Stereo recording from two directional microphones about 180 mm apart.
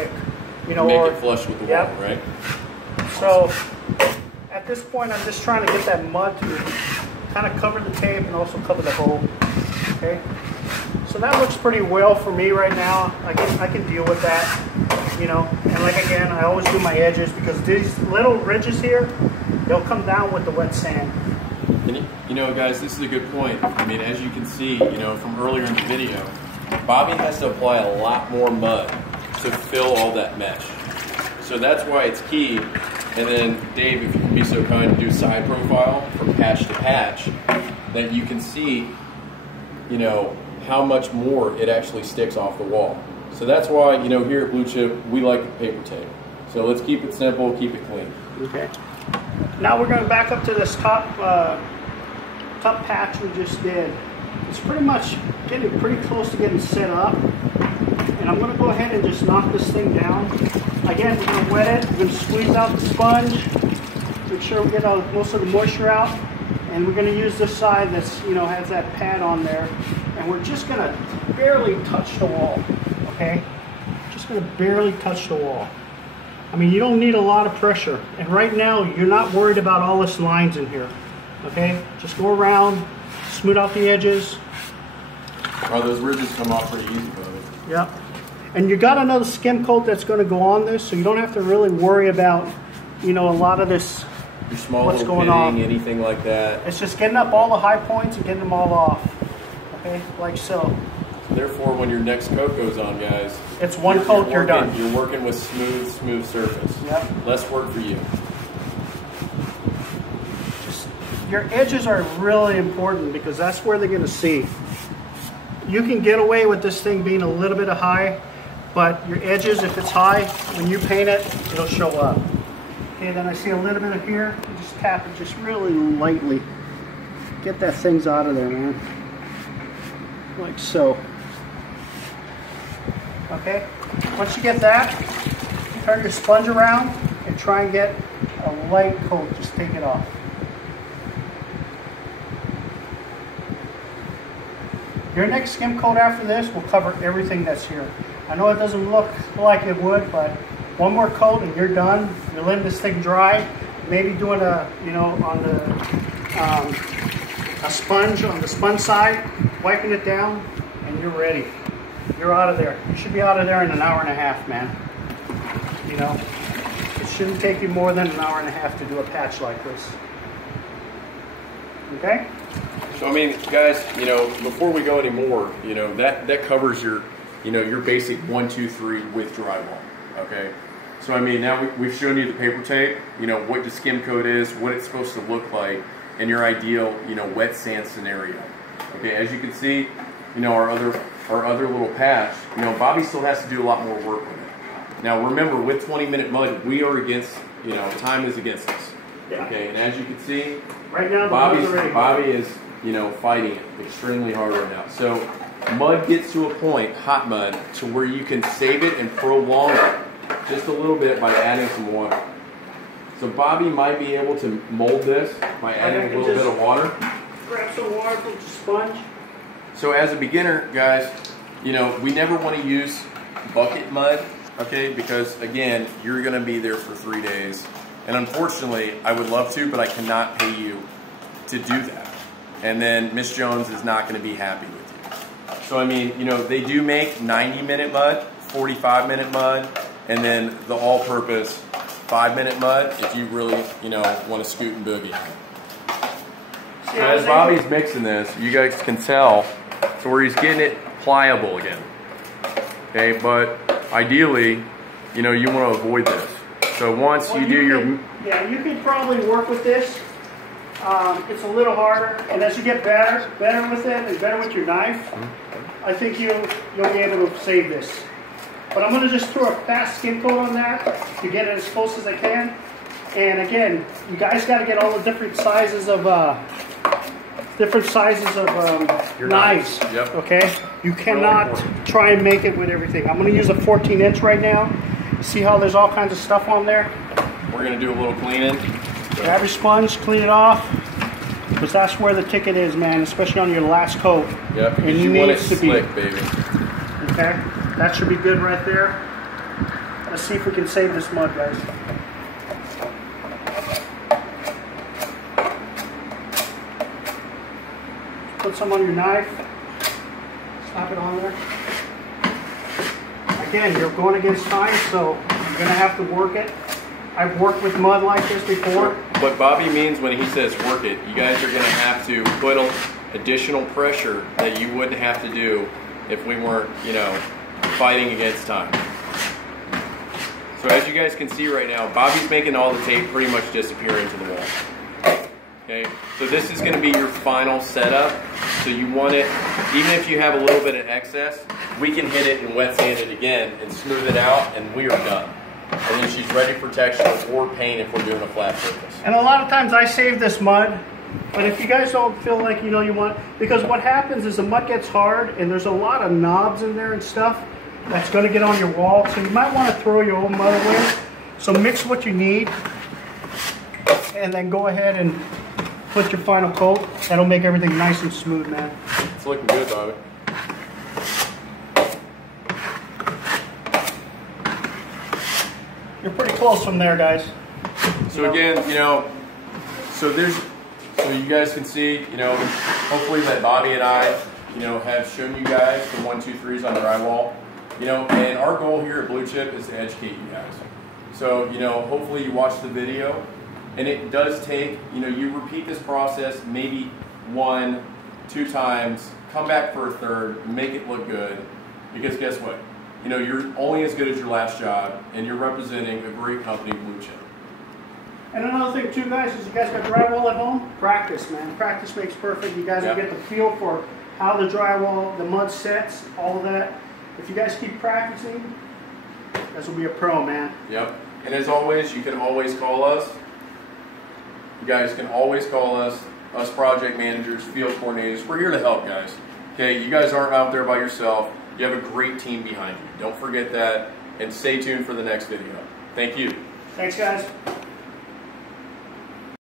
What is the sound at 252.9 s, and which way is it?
A man's voice, 10° right (ahead or behind).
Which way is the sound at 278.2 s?
15° right (ahead or behind).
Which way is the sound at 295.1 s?
30° right (ahead or behind).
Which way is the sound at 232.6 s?
15° right (ahead or behind).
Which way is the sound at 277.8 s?
35° right (ahead or behind).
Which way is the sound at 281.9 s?
45° right (ahead or behind).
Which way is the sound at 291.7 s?
40° right (ahead or behind).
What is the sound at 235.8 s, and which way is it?
A man's voice, 10° right (ahead or behind).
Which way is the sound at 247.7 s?
25° right (ahead or behind).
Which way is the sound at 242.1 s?
15° right (ahead or behind).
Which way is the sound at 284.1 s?
35° right (ahead or behind).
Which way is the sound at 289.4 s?
35° right (ahead or behind).